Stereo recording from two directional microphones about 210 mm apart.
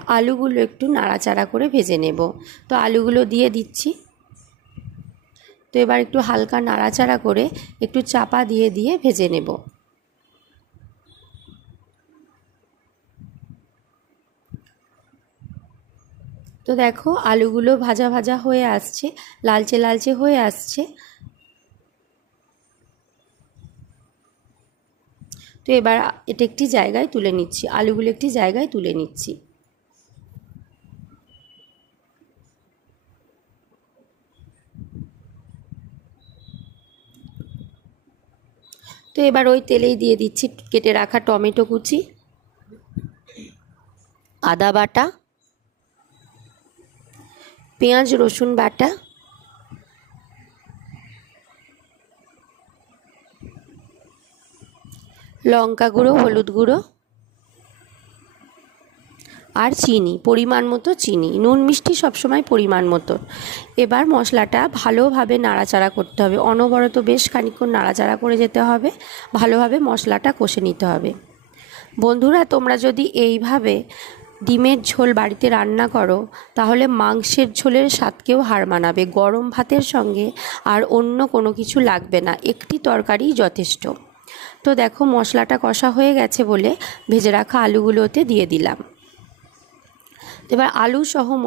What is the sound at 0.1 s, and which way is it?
Speech, 45° right (ahead or behind).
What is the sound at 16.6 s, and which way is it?
Speech, 40° right (ahead or behind).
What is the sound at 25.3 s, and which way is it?
A woman's voice, 40° right (ahead or behind).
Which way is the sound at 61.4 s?
50° right (ahead or behind).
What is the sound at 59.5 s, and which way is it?
Speech, 50° right (ahead or behind).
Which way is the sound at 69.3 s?
50° right (ahead or behind).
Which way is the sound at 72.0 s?
50° right (ahead or behind).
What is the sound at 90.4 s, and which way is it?
Speech, 50° right (ahead or behind).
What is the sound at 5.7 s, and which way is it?
Speech, 40° right (ahead or behind).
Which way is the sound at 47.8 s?
45° right (ahead or behind).